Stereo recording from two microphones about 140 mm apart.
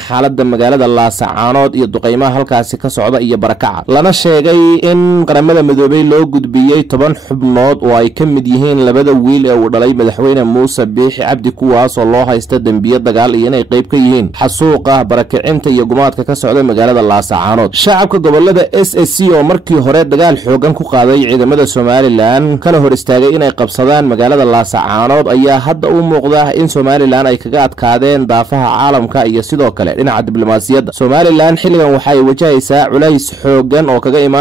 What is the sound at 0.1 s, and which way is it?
A man's voice, 30° right (ahead or behind).